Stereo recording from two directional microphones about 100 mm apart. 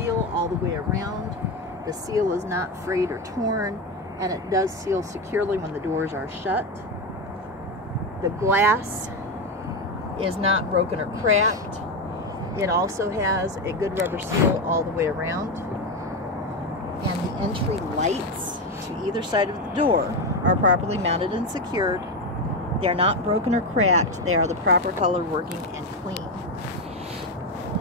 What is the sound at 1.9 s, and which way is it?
Speech, 35° right (ahead or behind).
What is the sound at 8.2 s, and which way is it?
Speech, 30° right (ahead or behind).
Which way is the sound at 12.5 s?
35° right (ahead or behind).